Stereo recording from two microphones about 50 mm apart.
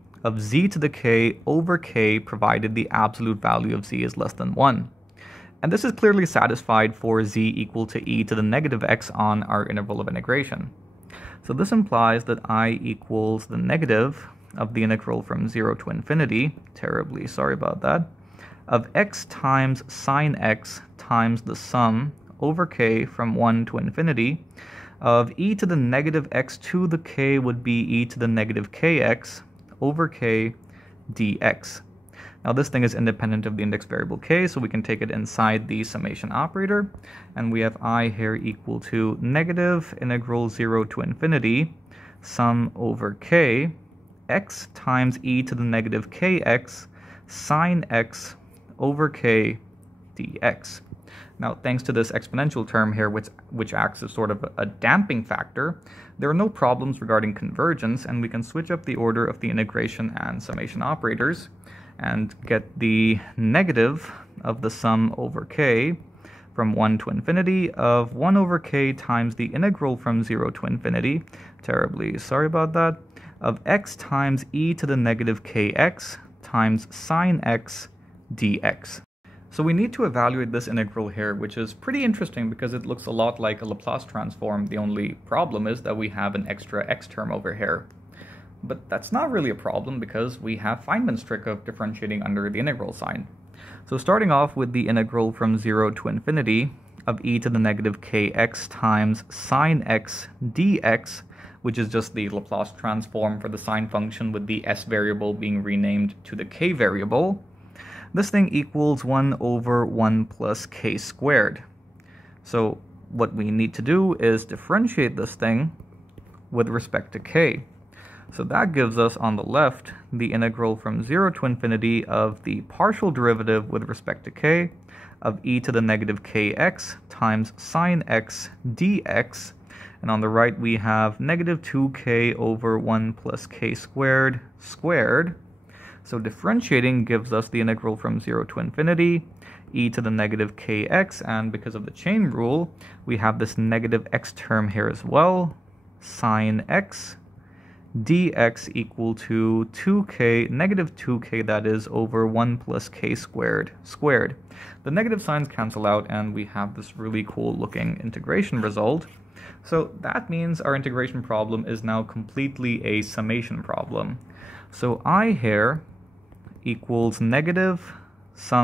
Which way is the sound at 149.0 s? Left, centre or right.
Centre.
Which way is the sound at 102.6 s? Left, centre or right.
Right.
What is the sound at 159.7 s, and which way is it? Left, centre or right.
Speech, centre.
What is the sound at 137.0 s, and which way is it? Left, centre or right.
Speech, right.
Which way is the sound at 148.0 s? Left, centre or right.
Centre.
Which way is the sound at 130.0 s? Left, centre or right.
Left.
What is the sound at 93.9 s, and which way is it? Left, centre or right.
Speech, right.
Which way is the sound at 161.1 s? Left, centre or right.
Right.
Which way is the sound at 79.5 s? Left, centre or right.
Centre.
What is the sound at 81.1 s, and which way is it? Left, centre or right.
Speech, centre.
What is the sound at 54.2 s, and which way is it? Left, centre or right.
Speech, centre.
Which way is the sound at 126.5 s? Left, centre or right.
Centre.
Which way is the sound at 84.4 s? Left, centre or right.
Right.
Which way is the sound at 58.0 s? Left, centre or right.
Centre.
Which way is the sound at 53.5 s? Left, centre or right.
Right.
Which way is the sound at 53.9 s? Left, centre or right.
Right.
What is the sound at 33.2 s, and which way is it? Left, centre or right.
Speech, right.